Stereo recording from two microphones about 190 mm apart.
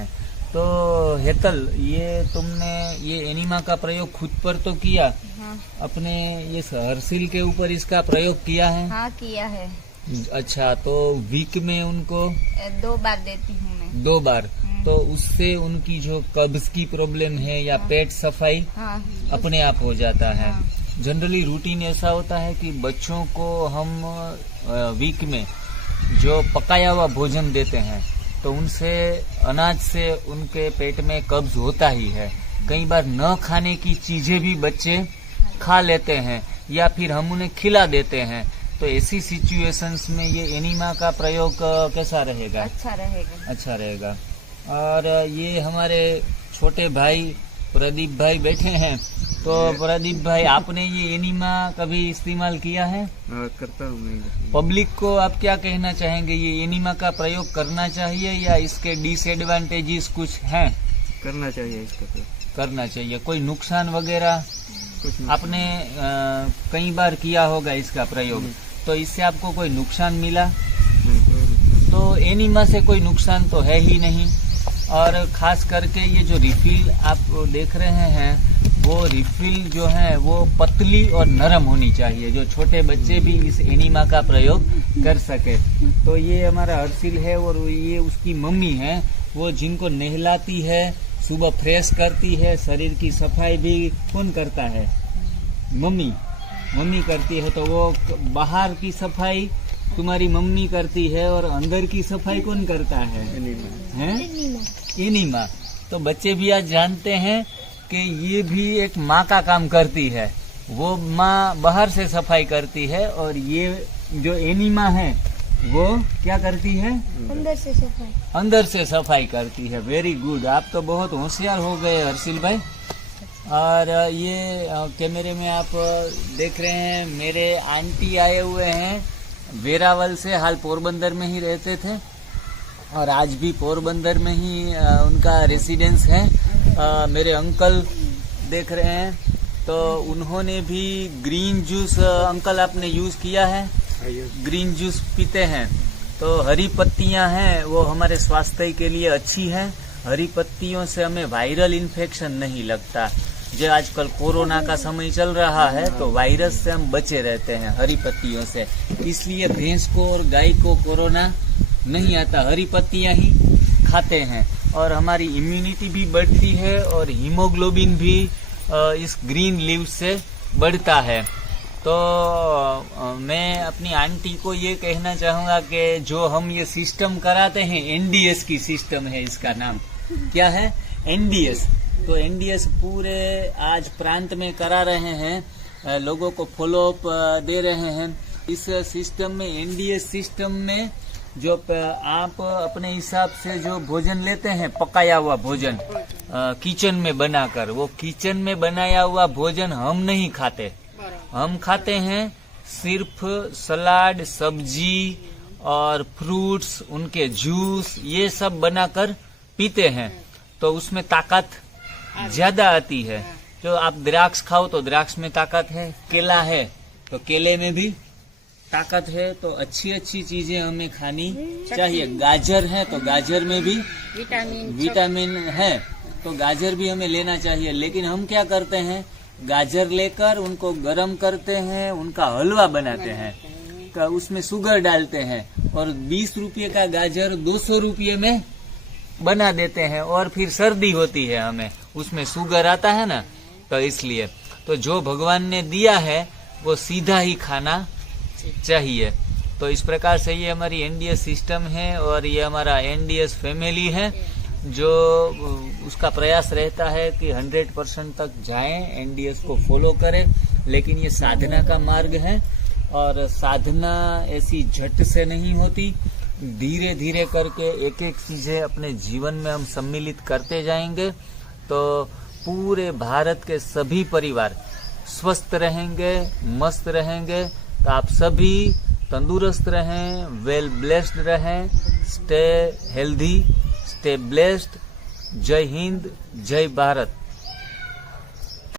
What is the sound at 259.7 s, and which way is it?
Speech, 60° right (ahead or behind).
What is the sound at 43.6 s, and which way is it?
Speech, 45° right (ahead or behind).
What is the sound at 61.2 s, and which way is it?
Speech, 15° left (ahead or behind).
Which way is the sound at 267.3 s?
30° right (ahead or behind).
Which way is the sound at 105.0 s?
50° right (ahead or behind).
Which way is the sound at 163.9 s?
15° right (ahead or behind).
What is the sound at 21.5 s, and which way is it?
Speech, 35° right (ahead or behind).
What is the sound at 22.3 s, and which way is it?
Speech, 25° right (ahead or behind).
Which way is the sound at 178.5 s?
50° right (ahead or behind).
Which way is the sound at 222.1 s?
35° right (ahead or behind).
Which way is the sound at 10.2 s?
55° right (ahead or behind).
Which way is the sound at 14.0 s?
50° right (ahead or behind).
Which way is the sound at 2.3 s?
15° right (ahead or behind).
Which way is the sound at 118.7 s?
30° right (ahead or behind).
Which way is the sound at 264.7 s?
45° right (ahead or behind).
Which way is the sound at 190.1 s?
60° right (ahead or behind).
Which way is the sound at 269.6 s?
Centre (ahead or behind).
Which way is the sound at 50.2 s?
25° right (ahead or behind).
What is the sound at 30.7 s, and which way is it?
Speech, 20° right (ahead or behind).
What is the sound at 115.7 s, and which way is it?
Speech, 15° right (ahead or behind).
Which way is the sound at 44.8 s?
45° right (ahead or behind).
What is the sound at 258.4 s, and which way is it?
Speech, 35° right (ahead or behind).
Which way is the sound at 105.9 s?
35° right (ahead or behind).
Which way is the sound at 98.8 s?
15° right (ahead or behind).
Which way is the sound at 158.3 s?
30° right (ahead or behind).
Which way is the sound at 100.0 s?
30° right (ahead or behind).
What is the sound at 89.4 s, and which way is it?
Speech, 35° right (ahead or behind).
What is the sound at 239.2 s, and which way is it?
Speech, 20° right (ahead or behind).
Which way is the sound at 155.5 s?
5° right (ahead or behind).